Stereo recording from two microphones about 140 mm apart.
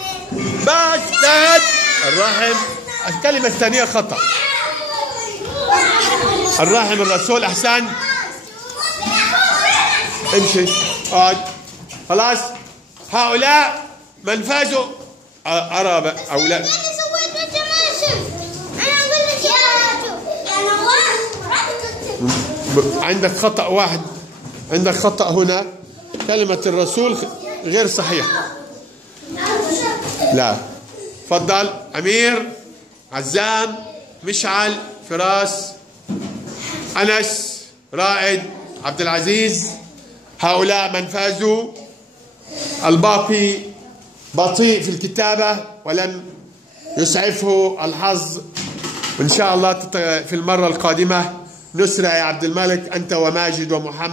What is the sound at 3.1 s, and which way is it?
Speech, 10° right (ahead or behind).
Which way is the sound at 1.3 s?
Centre (ahead or behind).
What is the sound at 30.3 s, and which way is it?
A man's voice, 15° right (ahead or behind).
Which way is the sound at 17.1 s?
5° left (ahead or behind).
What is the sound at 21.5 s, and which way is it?
Children playing, 40° left (ahead or behind).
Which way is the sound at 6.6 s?
15° right (ahead or behind).